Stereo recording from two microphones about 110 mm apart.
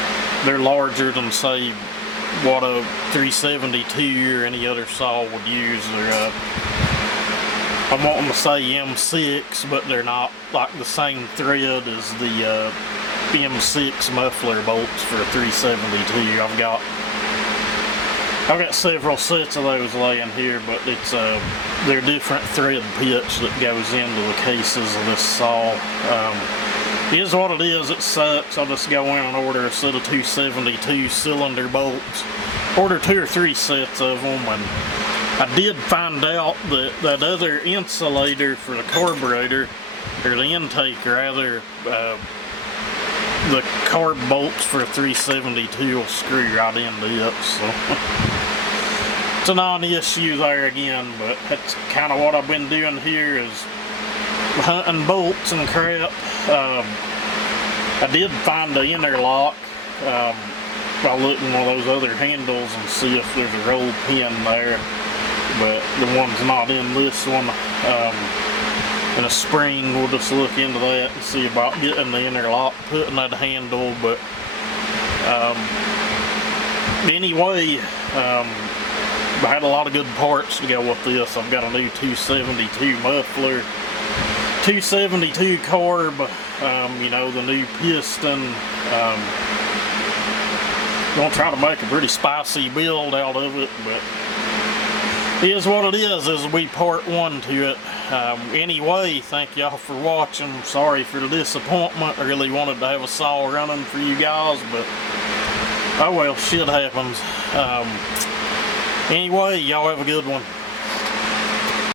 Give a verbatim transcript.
they're larger than, say, what a three seventy-two or any other saw would use. They're, uh, I'm wanting to say M six, but they're not like the same thread as the uh, M six muffler bolts for a three seventy-two. I've got I've got several sets of those laying here, but it's uh, they're different thread pitch that goes into the cases of this saw. Um, it is what it is. It sucks. I'll just go in and order a set of two seventy-two cylinder bolts. Order two or three sets of them, and I did find out that that other insulator for the carburetor, or the intake rather, uh, the carb bolts for a three seventy-two will screw right into it, so it's a non-issue there again. But that's kind of what I've been doing here, is hunting bolts and crap. Um, I did find the interlock um, by looking at one of those other handles and see if there's a roll pin there, but the one's not in this one. Um, and a spring, we'll just look into that and see about getting the interlock put in that handle. But um, anyway, um, I had a lot of good parts to go with this. I've got a new two seventy-two muffler, two seventy-two carb, um, you know, the new piston. Um, gonna try to make a pretty spicy build out of it, but it is what it is. This will be part one to it. Um, anyway, thank y'all for watching. Sorry for the disappointment. I really wanted to have a saw running for you guys, but oh well, shit happens. Um, anyway, y'all have a good one.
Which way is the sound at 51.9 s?
35° left (ahead or behind).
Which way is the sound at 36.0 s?
45° left (ahead or behind).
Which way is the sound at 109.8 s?
35° left (ahead or behind).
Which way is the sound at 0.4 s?
35° left (ahead or behind).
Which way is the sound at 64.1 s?
35° left (ahead or behind).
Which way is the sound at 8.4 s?
40° left (ahead or behind).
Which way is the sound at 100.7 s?
35° left (ahead or behind).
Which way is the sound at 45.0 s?
50° left (ahead or behind).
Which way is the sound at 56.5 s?
30° left (ahead or behind).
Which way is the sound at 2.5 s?
40° left (ahead or behind).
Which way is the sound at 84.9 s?
30° left (ahead or behind).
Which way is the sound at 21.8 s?
40° left (ahead or behind).